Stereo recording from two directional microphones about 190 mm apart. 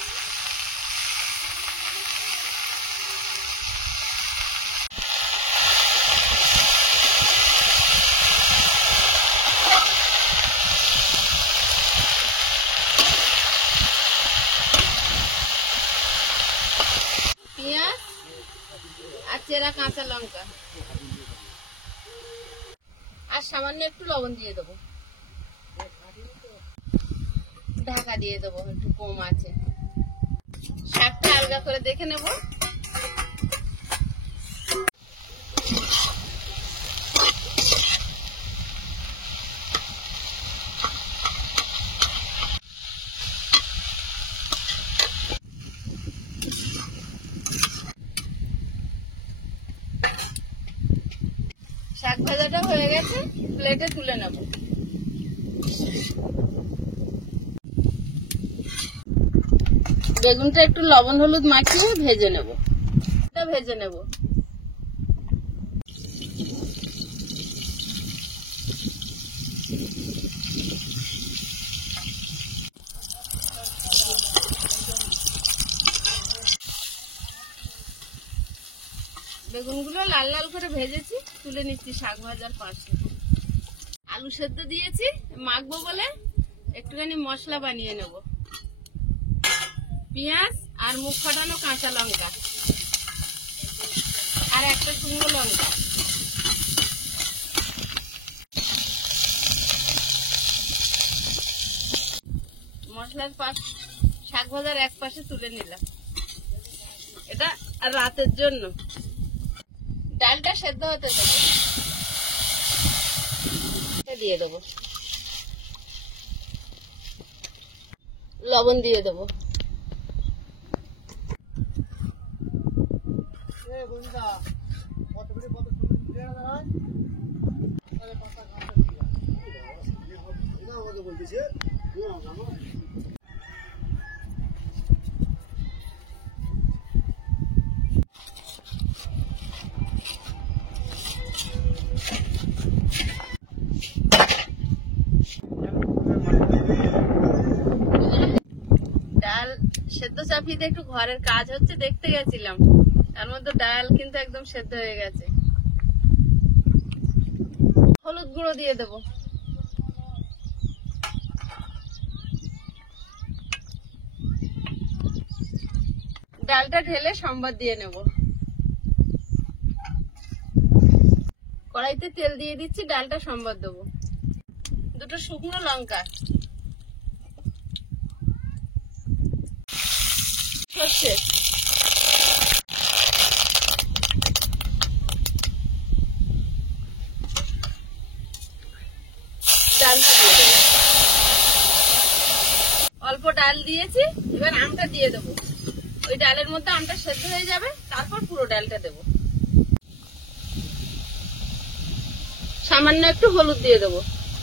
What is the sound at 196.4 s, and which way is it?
Speech, centre (ahead or behind).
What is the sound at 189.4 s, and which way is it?
Hiss, 5° right (ahead or behind).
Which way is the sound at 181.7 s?
35° right (ahead or behind).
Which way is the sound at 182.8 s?
5° right (ahead or behind).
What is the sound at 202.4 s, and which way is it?
Speech, 5° right (ahead or behind).